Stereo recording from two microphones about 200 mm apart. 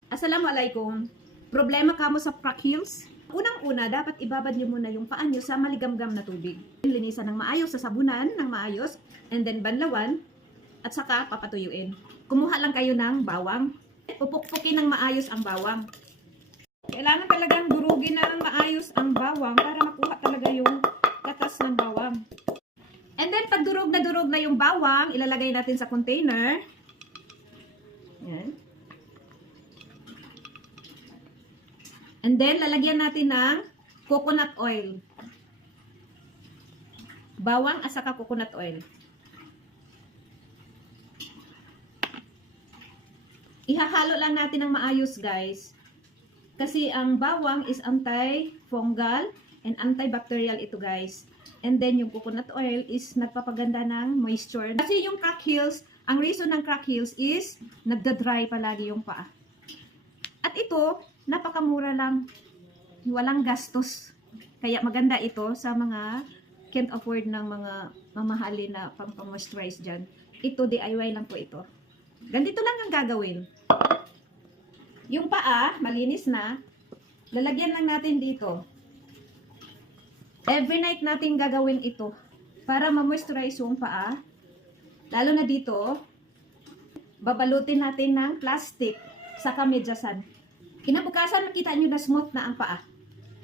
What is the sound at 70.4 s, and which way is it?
A woman's voice, 20° left (ahead or behind).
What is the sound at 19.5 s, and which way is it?
Speech, centre (ahead or behind).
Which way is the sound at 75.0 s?
10° left (ahead or behind).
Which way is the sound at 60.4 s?
15° left (ahead or behind).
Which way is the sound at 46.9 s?
20° left (ahead or behind).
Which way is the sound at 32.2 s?
15° left (ahead or behind).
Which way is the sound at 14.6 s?
15° left (ahead or behind).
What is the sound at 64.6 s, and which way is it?
Speech, 15° left (ahead or behind).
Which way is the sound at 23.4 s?
20° left (ahead or behind).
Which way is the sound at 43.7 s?
20° left (ahead or behind).